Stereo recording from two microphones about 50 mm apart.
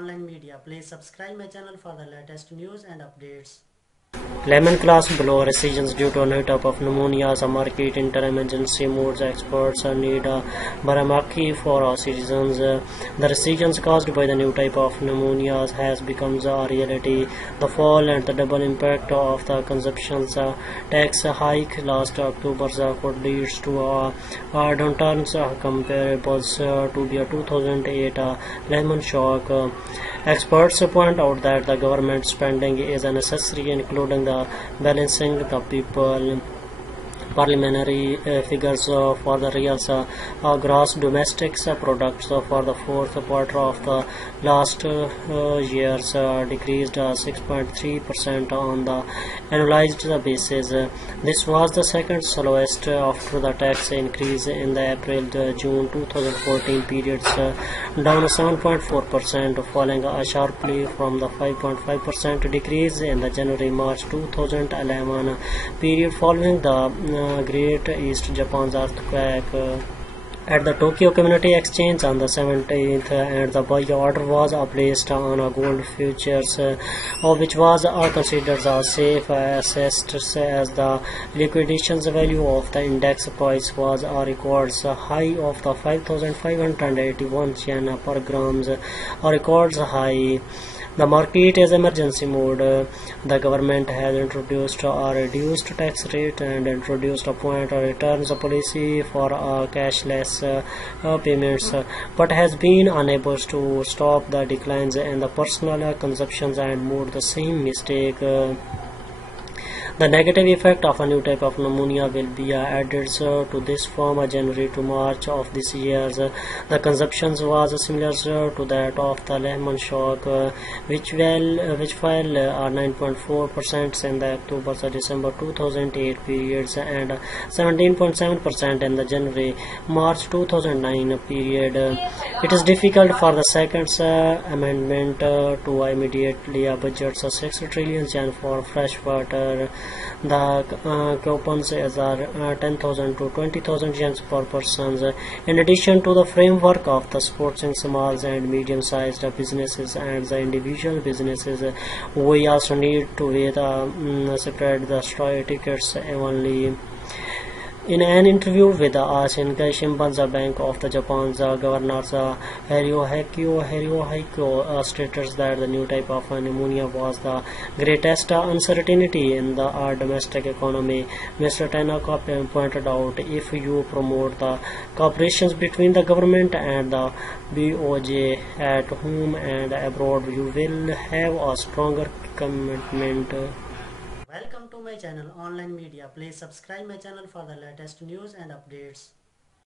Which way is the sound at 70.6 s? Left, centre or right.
Centre.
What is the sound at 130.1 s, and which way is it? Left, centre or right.
Speech, centre.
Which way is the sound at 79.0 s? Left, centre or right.
Centre.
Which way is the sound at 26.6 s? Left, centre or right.
Centre.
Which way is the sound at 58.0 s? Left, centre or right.
Centre.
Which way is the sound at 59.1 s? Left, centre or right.
Centre.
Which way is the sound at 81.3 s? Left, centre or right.
Centre.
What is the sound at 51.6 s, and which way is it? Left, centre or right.
Speech, centre.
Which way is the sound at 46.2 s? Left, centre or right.
Centre.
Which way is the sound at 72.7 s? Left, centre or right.
Left.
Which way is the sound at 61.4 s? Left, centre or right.
Centre.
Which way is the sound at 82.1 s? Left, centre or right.
Centre.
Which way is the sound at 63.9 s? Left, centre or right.
Centre.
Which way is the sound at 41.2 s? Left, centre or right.
Centre.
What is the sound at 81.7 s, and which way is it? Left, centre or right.
Speech, centre.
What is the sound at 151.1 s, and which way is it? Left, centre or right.
Speech, centre.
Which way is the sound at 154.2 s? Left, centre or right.
Centre.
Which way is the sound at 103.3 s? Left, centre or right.
Centre.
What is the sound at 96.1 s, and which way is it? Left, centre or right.
Speech, centre.